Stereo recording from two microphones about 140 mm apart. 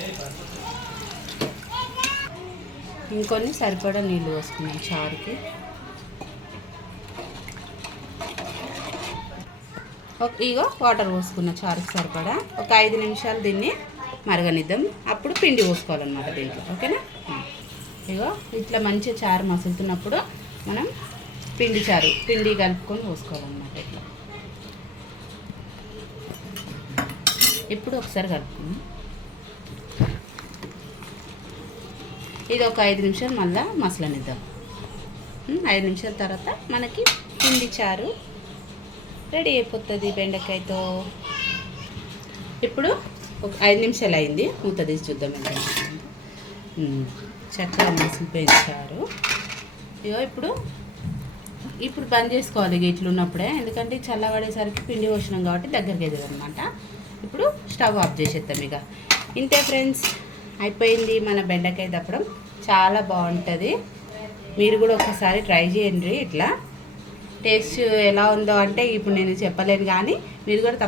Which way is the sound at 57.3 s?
65° left (ahead or behind).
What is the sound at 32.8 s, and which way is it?
A woman's voice, 70° left (ahead or behind).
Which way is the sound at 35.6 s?
65° left (ahead or behind).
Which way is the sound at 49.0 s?
45° left (ahead or behind).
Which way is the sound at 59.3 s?
60° left (ahead or behind).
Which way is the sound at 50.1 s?
55° left (ahead or behind).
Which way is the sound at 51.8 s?
55° left (ahead or behind).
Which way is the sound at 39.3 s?
40° left (ahead or behind).